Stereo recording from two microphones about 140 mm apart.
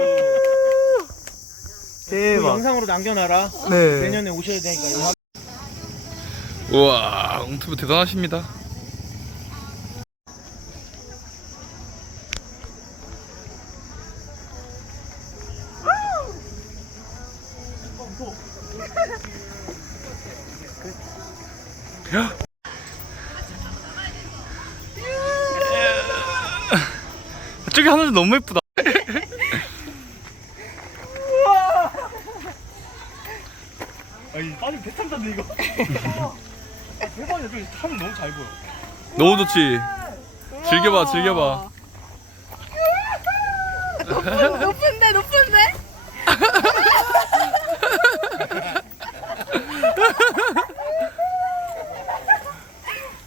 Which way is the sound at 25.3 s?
5° left (ahead or behind).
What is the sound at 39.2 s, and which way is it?
Speech, 5° left (ahead or behind).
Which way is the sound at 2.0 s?
45° left (ahead or behind).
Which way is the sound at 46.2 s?
5° left (ahead or behind).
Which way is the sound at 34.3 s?
90° left.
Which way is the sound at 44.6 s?
70° left (ahead or behind).